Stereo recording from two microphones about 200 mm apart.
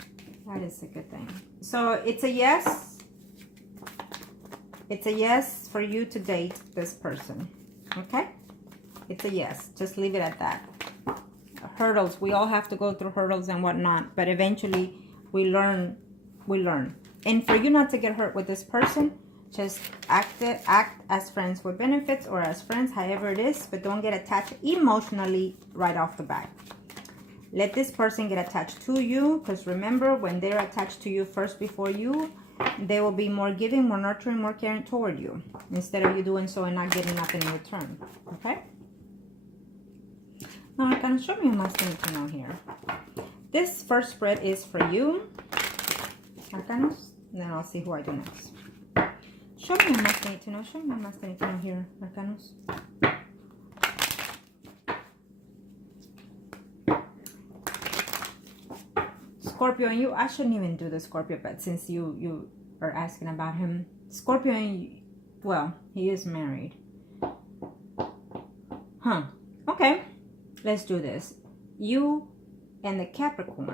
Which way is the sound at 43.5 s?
25° left (ahead or behind).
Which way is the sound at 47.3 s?
20° left (ahead or behind).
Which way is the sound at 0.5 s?
15° left (ahead or behind).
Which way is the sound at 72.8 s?
15° left (ahead or behind).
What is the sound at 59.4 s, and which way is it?
Speech, 20° left (ahead or behind).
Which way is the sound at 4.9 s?
15° left (ahead or behind).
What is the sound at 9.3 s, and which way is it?
Speech, 20° left (ahead or behind).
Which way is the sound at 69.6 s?
15° left (ahead or behind).